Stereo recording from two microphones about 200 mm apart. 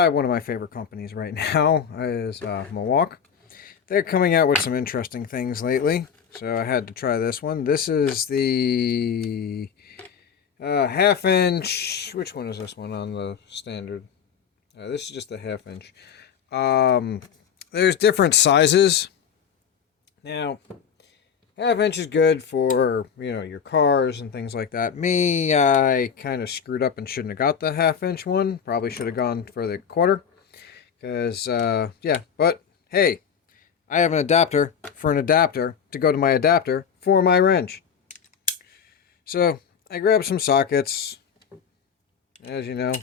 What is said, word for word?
One of my favorite companies right now is uh, Mohawk. They're coming out with some interesting things lately, so I had to try this one. This is the uh, half inch. Which one is this one on the standard? Uh, this is just the half inch. Um, there's different sizes. Now, half inch is good for, you know, your cars and things like that. Me, I kind of screwed up and shouldn't have got the half inch one. Probably should have gone for the quarter. Because, uh, yeah, but hey, I have an adapter for an adapter to go to my adapter for my wrench. So, I grabbed some sockets. As you know,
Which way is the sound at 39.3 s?
45° left (ahead or behind).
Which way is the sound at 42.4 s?
55° left (ahead or behind).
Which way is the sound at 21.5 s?
60° left (ahead or behind).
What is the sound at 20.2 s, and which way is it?
Speech, 55° left (ahead or behind).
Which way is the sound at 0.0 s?
50° left (ahead or behind).